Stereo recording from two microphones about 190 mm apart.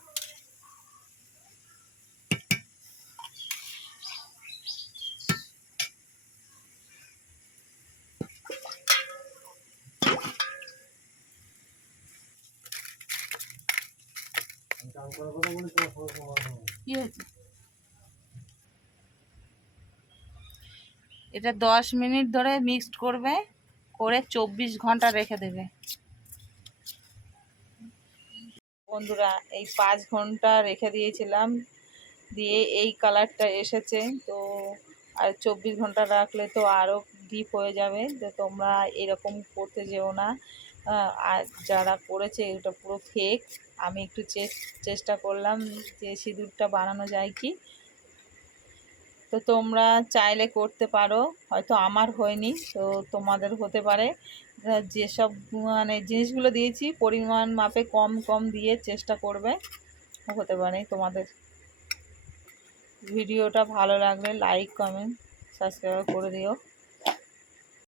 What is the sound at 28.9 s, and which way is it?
Speech, 30° right (ahead or behind).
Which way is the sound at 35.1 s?
25° right (ahead or behind).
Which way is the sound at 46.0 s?
25° right (ahead or behind).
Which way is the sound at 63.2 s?
25° right (ahead or behind).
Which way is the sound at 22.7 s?
Centre (ahead or behind).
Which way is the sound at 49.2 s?
25° right (ahead or behind).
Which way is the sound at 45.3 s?
25° right (ahead or behind).